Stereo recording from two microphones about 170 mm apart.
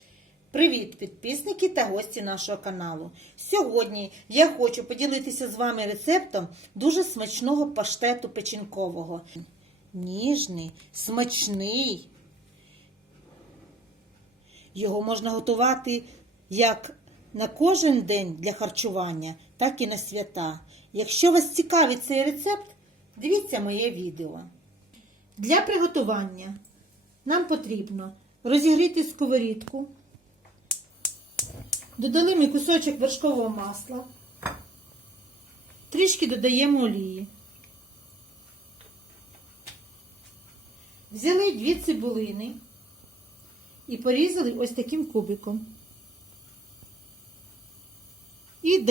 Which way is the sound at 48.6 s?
45° right (ahead or behind).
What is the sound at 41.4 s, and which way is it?
A woman's voice, 45° right (ahead or behind).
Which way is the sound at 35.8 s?
45° right (ahead or behind).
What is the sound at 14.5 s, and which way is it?
Speech, 40° right (ahead or behind).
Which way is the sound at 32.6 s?
50° right (ahead or behind).